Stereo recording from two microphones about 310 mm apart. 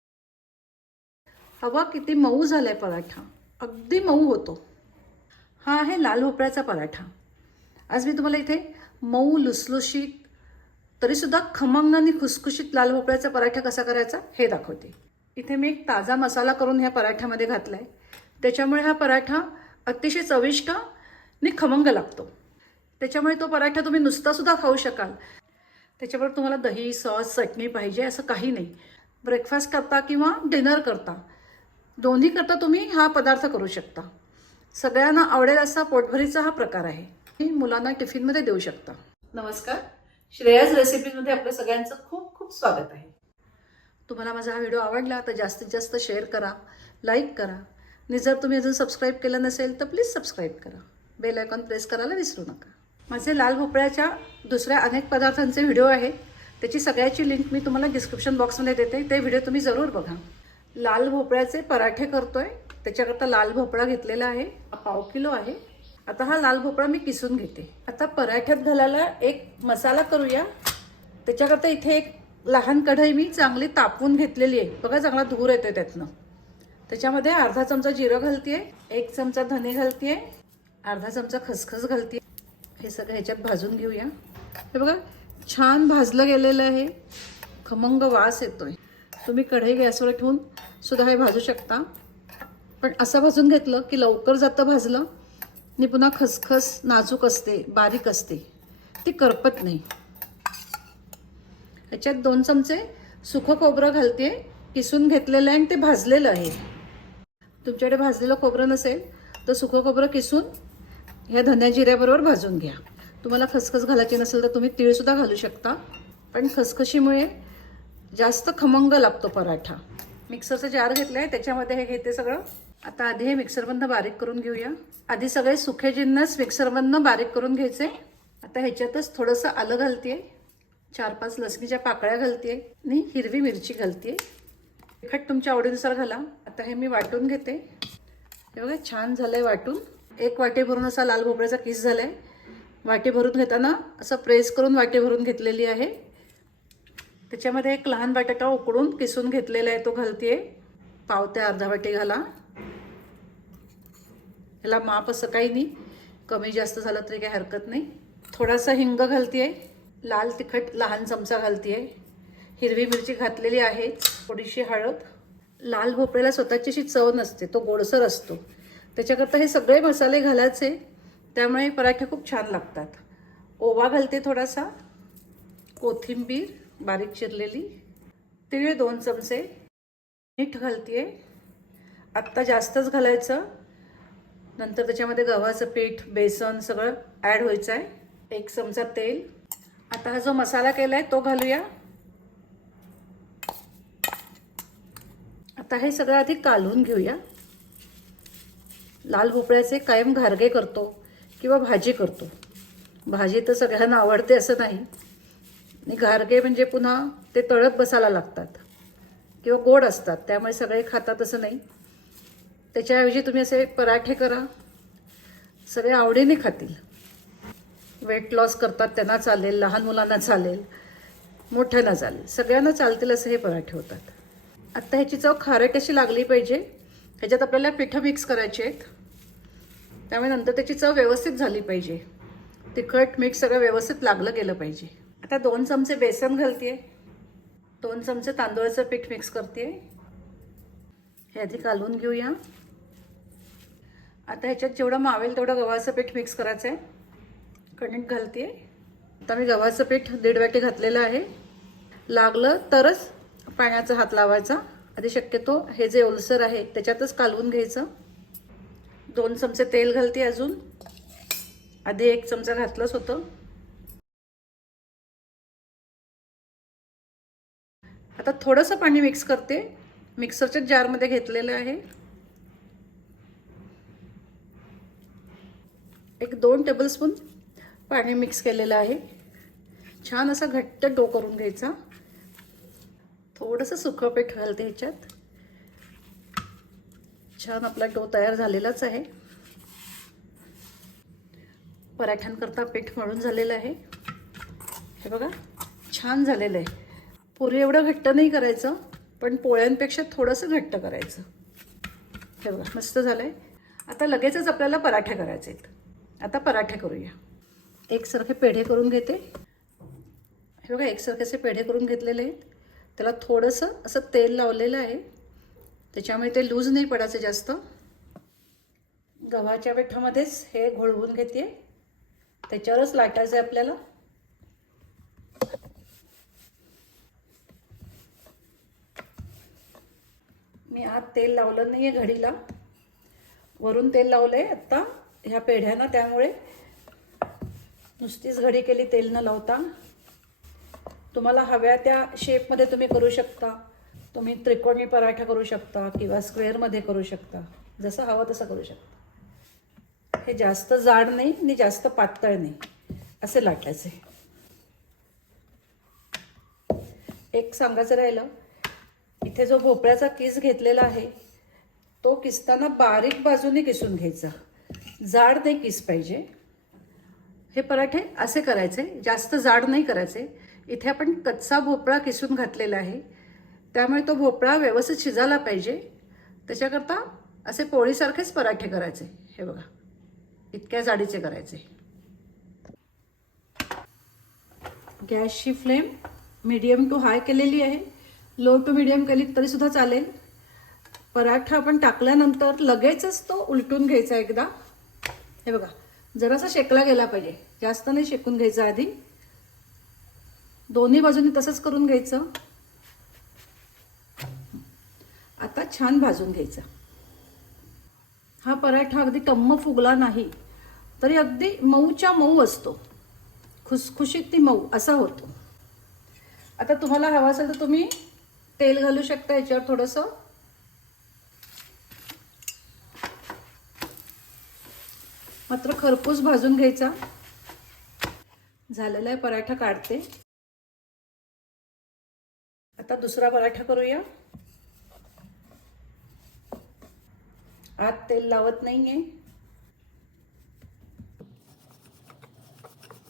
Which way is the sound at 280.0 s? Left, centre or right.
Centre.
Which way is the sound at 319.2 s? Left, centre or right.
Left.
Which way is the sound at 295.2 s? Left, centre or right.
Centre.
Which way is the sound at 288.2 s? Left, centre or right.
Centre.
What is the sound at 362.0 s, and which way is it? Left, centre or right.
A woman's voice, left.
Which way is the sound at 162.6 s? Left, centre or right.
Centre.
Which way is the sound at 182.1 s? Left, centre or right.
Centre.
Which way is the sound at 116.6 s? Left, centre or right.
Centre.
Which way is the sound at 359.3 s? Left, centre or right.
Left.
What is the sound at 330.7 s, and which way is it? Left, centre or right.
A woman's voice, left.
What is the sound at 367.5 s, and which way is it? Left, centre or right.
A woman's voice, centre.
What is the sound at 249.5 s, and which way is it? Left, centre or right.
A woman's voice, centre.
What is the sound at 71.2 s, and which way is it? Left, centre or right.
A woman's voice, centre.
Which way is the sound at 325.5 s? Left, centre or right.
Centre.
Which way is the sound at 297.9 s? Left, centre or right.
Left.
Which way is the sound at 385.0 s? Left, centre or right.
Left.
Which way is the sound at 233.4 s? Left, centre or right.
Centre.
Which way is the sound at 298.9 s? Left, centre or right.
Centre.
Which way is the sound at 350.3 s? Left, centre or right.
Left.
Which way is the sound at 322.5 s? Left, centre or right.
Left.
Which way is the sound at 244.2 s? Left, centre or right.
Centre.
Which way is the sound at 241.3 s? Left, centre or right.
Centre.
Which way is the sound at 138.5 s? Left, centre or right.
Centre.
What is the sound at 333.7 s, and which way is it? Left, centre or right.
A woman's voice, left.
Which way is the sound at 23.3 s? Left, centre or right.
Centre.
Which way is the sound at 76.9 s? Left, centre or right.
Centre.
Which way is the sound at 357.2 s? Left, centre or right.
Left.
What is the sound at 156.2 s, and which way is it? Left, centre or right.
A woman's voice, centre.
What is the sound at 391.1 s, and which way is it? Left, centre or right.
A woman's voice, left.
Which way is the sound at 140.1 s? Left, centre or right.
Centre.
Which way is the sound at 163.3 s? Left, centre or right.
Centre.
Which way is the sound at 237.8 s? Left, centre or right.
Centre.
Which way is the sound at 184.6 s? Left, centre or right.
Centre.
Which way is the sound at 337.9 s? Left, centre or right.
Left.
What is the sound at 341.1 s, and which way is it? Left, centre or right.
A woman's voice, left.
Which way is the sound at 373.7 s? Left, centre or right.
Centre.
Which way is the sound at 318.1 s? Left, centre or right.
Centre.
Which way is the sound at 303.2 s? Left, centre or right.
Centre.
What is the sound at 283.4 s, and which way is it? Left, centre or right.
A woman's voice, centre.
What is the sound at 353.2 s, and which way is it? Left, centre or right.
A woman's voice, left.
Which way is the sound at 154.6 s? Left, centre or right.
Centre.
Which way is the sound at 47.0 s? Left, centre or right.
Centre.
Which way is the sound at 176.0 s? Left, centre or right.
Centre.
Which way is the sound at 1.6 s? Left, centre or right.
Centre.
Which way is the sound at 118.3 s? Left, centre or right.
Centre.